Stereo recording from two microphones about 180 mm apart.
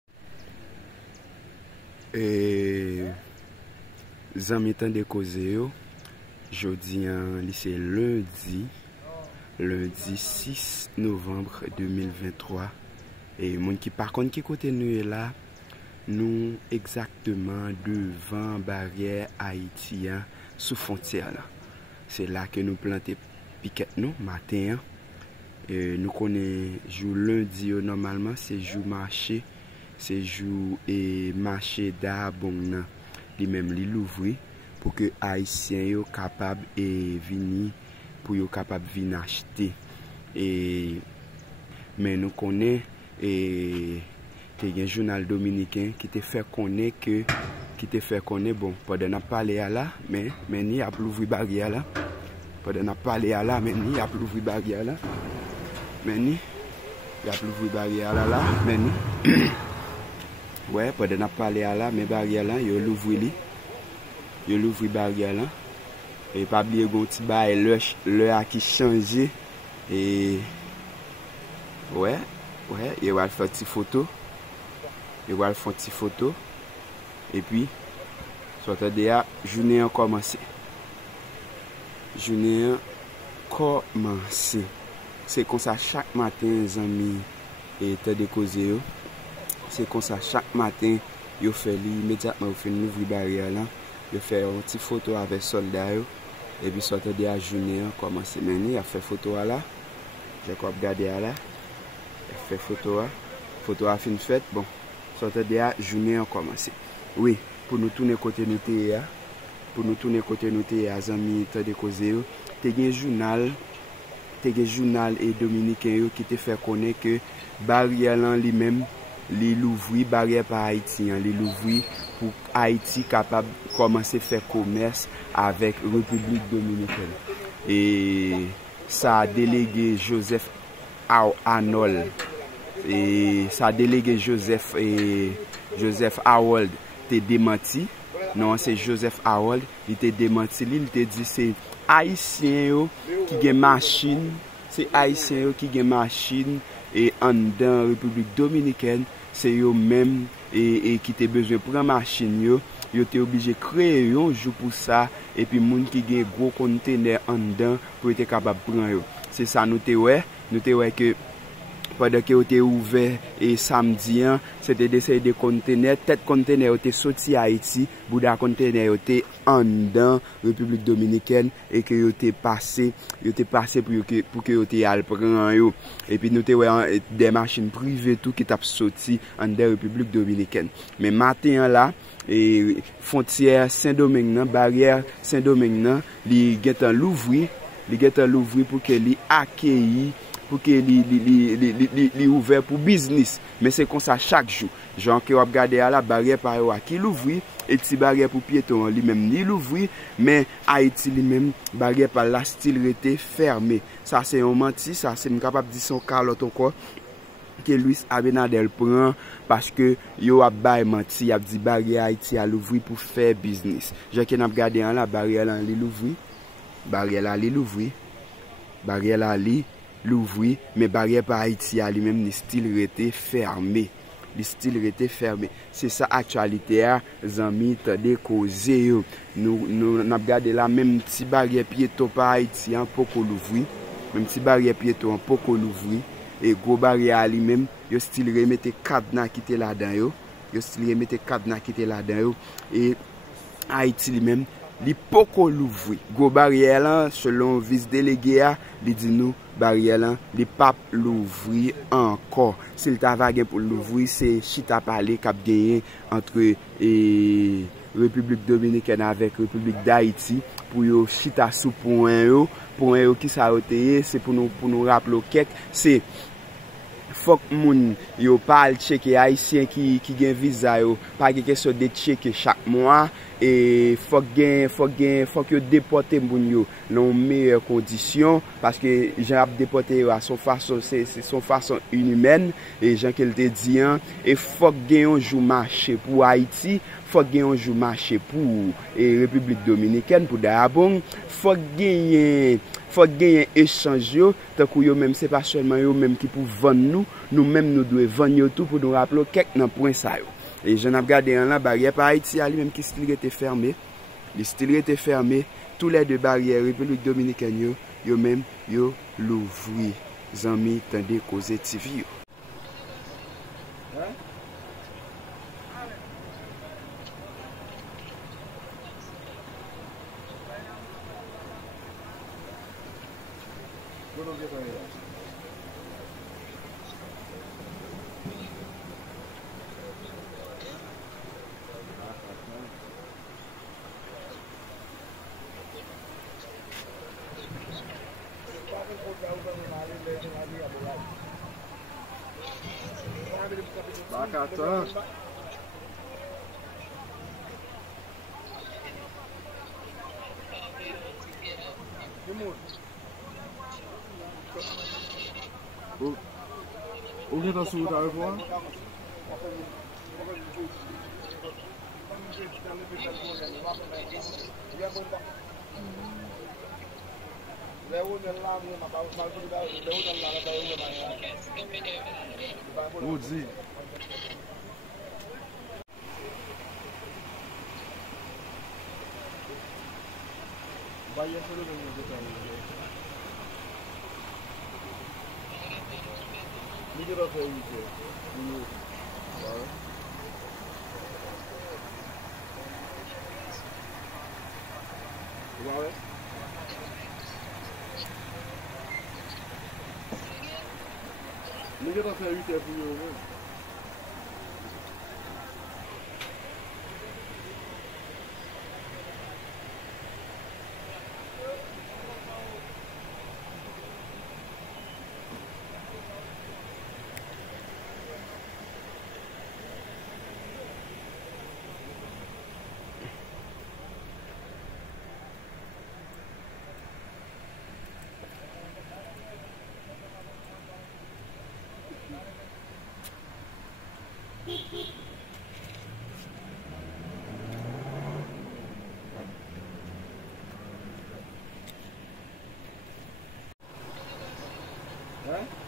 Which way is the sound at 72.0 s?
5° left (ahead or behind).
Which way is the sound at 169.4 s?
20° left (ahead or behind).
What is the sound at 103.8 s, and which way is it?
Speech, 20° left (ahead or behind).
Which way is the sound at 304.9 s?
Centre (ahead or behind).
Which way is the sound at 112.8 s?
10° left (ahead or behind).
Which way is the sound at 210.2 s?
5° right (ahead or behind).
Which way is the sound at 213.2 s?
5° left (ahead or behind).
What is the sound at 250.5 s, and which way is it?
Speech, centre (ahead or behind).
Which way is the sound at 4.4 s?
10° left (ahead or behind).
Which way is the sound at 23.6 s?
5° left (ahead or behind).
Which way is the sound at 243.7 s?
Centre (ahead or behind).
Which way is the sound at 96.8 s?
30° left (ahead or behind).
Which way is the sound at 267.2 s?
10° right (ahead or behind).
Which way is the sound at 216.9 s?
5° left (ahead or behind).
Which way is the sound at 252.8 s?
20° left (ahead or behind).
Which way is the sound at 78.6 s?
10° left (ahead or behind).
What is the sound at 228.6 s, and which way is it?
Speech, centre (ahead or behind).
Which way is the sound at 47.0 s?
5° left (ahead or behind).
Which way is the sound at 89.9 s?
20° left (ahead or behind).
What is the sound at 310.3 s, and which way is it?
Speech, centre (ahead or behind).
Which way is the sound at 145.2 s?
10° left (ahead or behind).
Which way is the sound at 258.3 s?
10° right (ahead or behind).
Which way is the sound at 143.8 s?
30° left (ahead or behind).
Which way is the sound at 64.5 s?
5° left (ahead or behind).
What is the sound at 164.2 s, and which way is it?
Speech, 5° left (ahead or behind).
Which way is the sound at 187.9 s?
5° left (ahead or behind).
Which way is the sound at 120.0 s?
10° left (ahead or behind).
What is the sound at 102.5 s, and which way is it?
Speech, 5° left (ahead or behind).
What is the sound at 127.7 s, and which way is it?
Speech, 10° left (ahead or behind).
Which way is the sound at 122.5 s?
5° left (ahead or behind).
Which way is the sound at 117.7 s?
10° left (ahead or behind).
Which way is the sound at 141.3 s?
10° left (ahead or behind).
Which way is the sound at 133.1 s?
10° left (ahead or behind).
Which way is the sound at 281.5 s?
5° right (ahead or behind).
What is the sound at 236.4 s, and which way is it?
Speech, 5° left (ahead or behind).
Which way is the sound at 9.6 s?
5° left (ahead or behind).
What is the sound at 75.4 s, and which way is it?
Speech, centre (ahead or behind).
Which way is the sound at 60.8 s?
Centre (ahead or behind).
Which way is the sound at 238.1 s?
Centre (ahead or behind).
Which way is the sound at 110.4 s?
Centre (ahead or behind).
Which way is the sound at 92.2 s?
25° left (ahead or behind).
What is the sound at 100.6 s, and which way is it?
Speech, 10° left (ahead or behind).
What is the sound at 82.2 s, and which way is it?
Speech, 25° left (ahead or behind).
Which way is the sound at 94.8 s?
20° left (ahead or behind).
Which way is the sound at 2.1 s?
5° left (ahead or behind).